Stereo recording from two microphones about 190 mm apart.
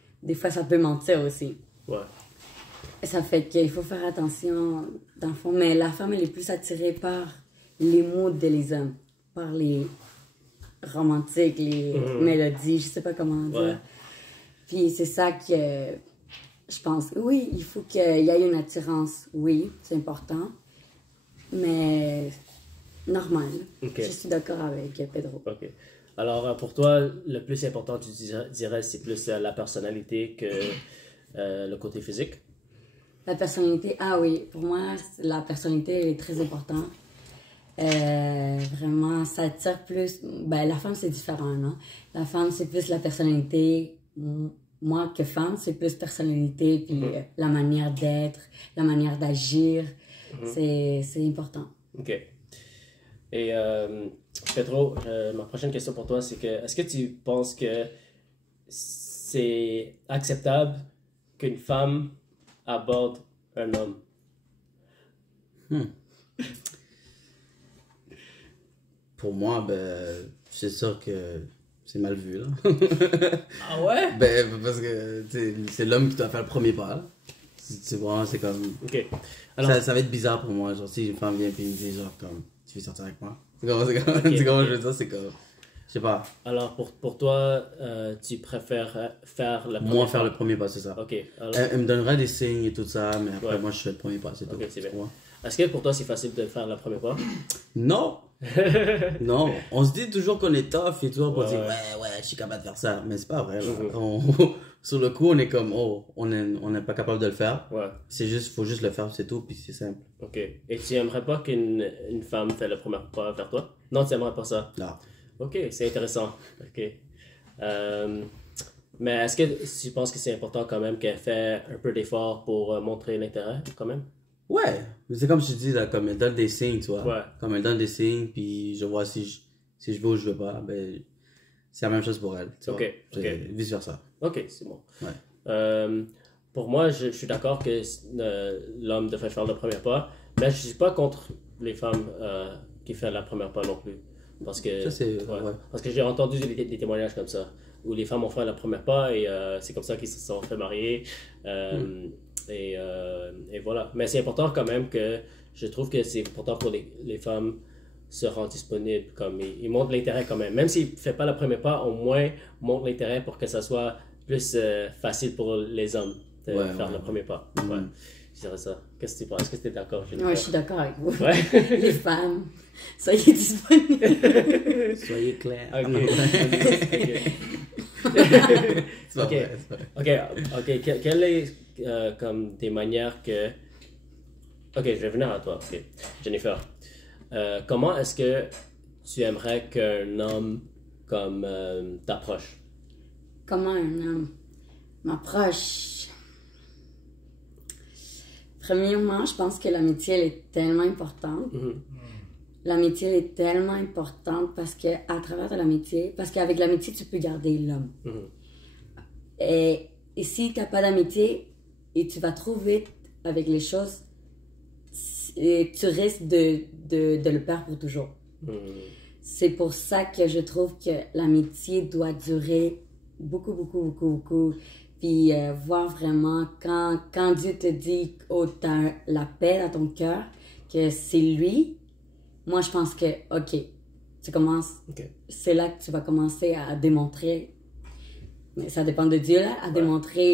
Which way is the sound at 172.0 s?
20° left (ahead or behind).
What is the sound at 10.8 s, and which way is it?
A woman's voice, 15° left (ahead or behind).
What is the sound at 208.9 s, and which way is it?
Speech, 25° left (ahead or behind).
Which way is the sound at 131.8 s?
20° right (ahead or behind).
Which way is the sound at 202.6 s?
25° left (ahead or behind).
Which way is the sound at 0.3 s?
10° left (ahead or behind).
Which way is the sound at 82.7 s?
20° right (ahead or behind).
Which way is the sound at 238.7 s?
25° left (ahead or behind).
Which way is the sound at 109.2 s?
15° right (ahead or behind).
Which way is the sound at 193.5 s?
25° left (ahead or behind).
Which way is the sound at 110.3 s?
Centre (ahead or behind).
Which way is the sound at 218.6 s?
25° left (ahead or behind).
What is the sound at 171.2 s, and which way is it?
Speech, 5° left (ahead or behind).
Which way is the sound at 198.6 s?
25° left (ahead or behind).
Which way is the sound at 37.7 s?
25° left (ahead or behind).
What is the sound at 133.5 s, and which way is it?
Speech, 20° right (ahead or behind).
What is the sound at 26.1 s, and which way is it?
Speech, 5° right (ahead or behind).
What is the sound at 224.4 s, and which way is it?
Speech, 25° left (ahead or behind).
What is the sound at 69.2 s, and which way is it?
Speech, 20° right (ahead or behind).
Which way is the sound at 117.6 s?
Centre (ahead or behind).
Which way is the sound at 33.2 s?
15° left (ahead or behind).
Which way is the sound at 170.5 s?
25° left (ahead or behind).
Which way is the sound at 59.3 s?
Centre (ahead or behind).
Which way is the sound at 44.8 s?
20° left (ahead or behind).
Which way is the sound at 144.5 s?
Centre (ahead or behind).